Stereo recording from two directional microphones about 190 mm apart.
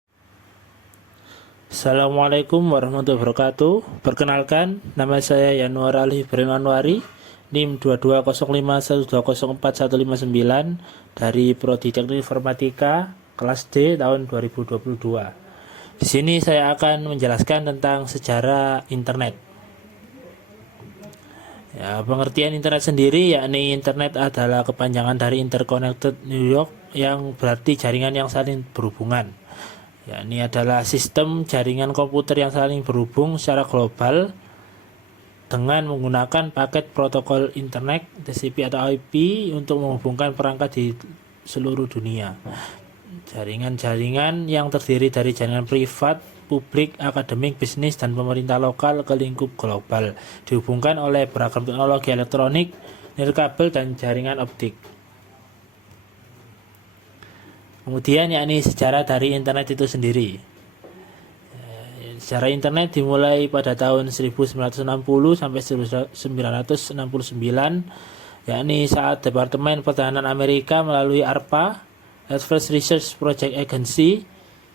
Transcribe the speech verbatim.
Assalamualaikum warahmatullahi wabarakatuh. Perkenalkan, nama saya Yanuar Ali Ibrahim Anwari, N I M dua dua nol lima satu dua nol empat satu lima sembilan dari Prodi Teknik Informatika kelas D tahun dua ribu dua puluh dua. Di sini saya akan menjelaskan tentang sejarah internet. Ya, pengertian internet sendiri yakni internet adalah kepanjangan dari Interconnected Network yang berarti jaringan yang saling berhubungan. Ya, ini adalah sistem jaringan komputer yang saling berhubung secara global dengan menggunakan paket protokol internet T C P atau I P untuk menghubungkan perangkat di seluruh dunia. Jaringan-jaringan yang terdiri dari jaringan privat, publik, akademik, bisnis, dan pemerintah lokal ke lingkup global dihubungkan oleh beragam teknologi elektronik, nirkabel, dan jaringan optik. Kemudian yakni sejarah dari internet itu sendiri. Sejarah internet dimulai pada tahun seribu sembilan ratus enam puluh sampai seribu sembilan ratus enam puluh sembilan, yakni saat Departemen Pertahanan Amerika melalui A R P A, Advanced Research Project Agency,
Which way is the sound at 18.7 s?
35° right (ahead or behind).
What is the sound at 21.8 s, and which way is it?
Speech, 40° right (ahead or behind).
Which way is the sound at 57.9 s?
35° right (ahead or behind).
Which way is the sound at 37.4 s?
40° right (ahead or behind).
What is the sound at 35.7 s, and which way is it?
Speech, 35° right (ahead or behind).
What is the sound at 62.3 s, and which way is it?
Speech, 35° right (ahead or behind).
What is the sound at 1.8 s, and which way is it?
Speech, 45° right (ahead or behind).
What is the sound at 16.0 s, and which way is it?
Speech, 45° right (ahead or behind).